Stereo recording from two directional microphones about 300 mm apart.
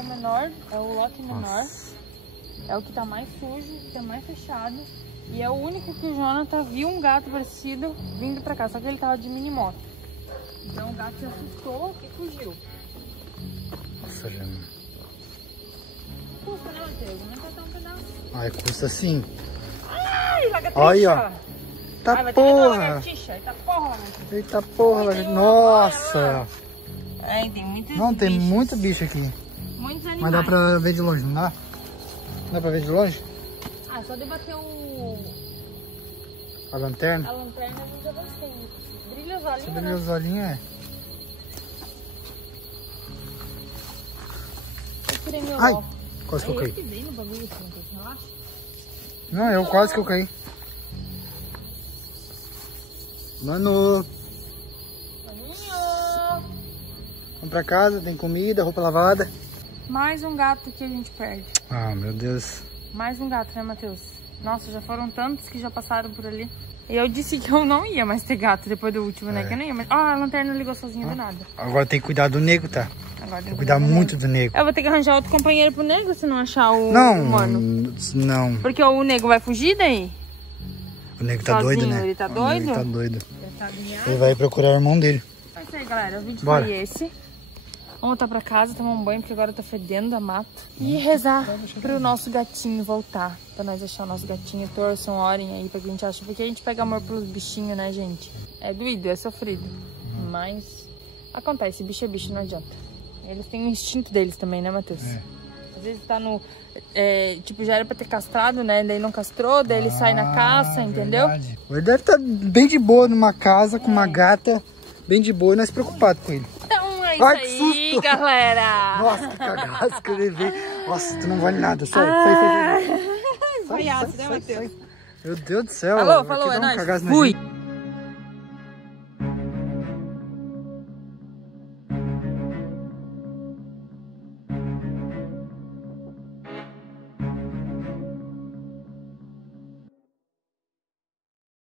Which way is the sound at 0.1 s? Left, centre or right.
Centre.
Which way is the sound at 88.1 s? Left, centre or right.
Centre.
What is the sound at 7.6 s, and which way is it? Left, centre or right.
Speech, centre.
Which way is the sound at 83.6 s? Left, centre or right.
Left.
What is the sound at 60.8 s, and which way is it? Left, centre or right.
Speech, centre.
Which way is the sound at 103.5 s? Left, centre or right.
Centre.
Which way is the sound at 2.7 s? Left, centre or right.
Centre.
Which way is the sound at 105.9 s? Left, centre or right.
Right.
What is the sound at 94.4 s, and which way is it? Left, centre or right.
Speech, centre.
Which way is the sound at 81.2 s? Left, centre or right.
Centre.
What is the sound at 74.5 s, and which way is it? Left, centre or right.
Speech, centre.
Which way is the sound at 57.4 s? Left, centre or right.
Centre.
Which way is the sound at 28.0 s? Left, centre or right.
Centre.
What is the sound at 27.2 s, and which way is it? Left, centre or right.
Speech, left.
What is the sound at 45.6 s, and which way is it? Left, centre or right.
Speech, centre.